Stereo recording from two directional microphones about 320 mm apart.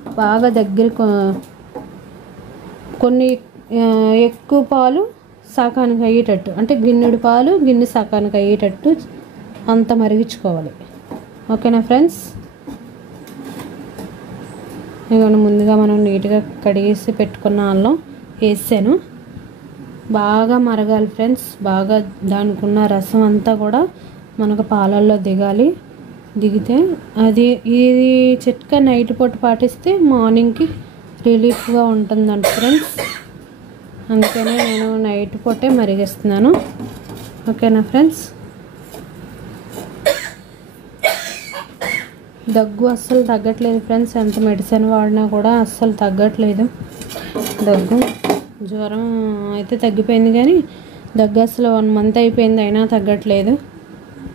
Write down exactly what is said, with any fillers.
బాగా దగ్గర కొన్ని ఎక్కువ పాలు సకానికి అయ్యేటట్టు, అంటే గిన్నెడు పాలు గిన్నె సకానికి అయ్యేటట్టు అంత మరిగించుకోవాలి. ఓకేనా ఫ్రెండ్స్? ఇవన్నీ ముందుగా మనం నీట్గా కడిగేసి పెట్టుకున్న అల్లం వేసాను. బాగా మరగాలి ఫ్రెండ్స్. బాగా దానికి ఉన్న రసం అంతా కూడా మనకు పాలల్లో దిగాలి. దిగితే అది ఇది చిట్కా నైట్ పూట పాటిస్తే మార్నింగ్కి రిలీఫ్గా ఉంటుందంట ఫ్రెండ్స్. అందుకనే నేను నైట్ పూటే మరిగిస్తున్నాను. ఓకేనా ఫ్రెండ్స్? దగ్గు అస్సలు తగ్గట్లేదు ఫ్రెండ్స్. ఎంత మెడిసిన్ వాడినా కూడా అస్సలు తగ్గట్లేదు దగ్గు. జ్వరం అయితే తగ్గిపోయింది కానీ దగ్గు అసలు వన్ మంత్ అయిపోయింది అయినా తగ్గట్లేదు.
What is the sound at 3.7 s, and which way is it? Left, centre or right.
A woman's voice, right.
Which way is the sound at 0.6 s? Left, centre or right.
Right.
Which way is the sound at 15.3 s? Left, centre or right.
Right.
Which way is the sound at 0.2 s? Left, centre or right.
Right.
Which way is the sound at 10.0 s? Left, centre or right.
Right.